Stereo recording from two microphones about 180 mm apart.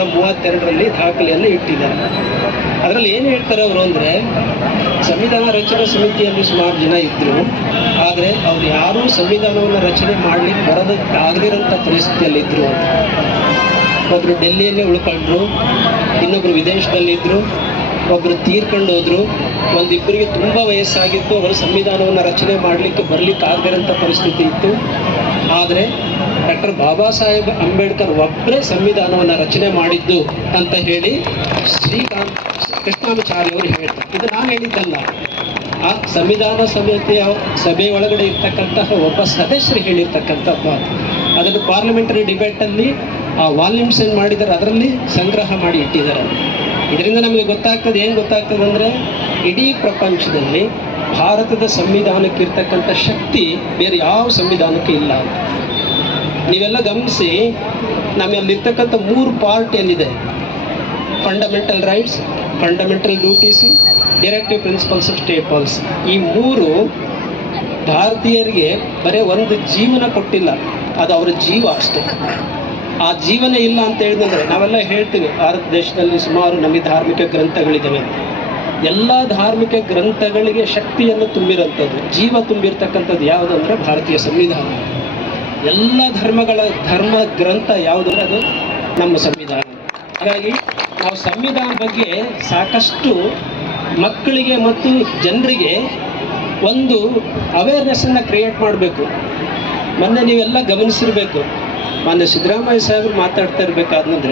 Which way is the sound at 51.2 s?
40° left (ahead or behind).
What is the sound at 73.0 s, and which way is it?
A woman's voice, 40° left (ahead or behind).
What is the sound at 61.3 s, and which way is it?
A man's voice, 40° left (ahead or behind).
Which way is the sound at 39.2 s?
45° left (ahead or behind).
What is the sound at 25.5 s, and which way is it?
Speech, 45° left (ahead or behind).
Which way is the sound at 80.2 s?
40° left (ahead or behind).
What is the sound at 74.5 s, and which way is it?
A woman's voice, 40° left (ahead or behind).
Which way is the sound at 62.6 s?
45° left (ahead or behind).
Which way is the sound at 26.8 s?
45° left (ahead or behind).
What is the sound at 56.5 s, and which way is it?
A man's voice, 40° left (ahead or behind).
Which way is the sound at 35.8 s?
45° left (ahead or behind).